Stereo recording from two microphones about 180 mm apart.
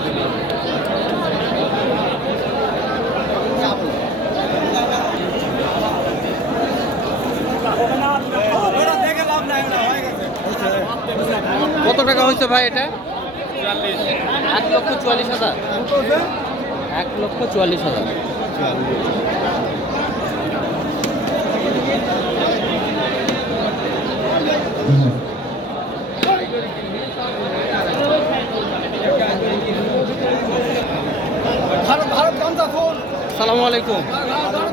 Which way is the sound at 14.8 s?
10° left (ahead or behind).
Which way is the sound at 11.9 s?
20° left (ahead or behind).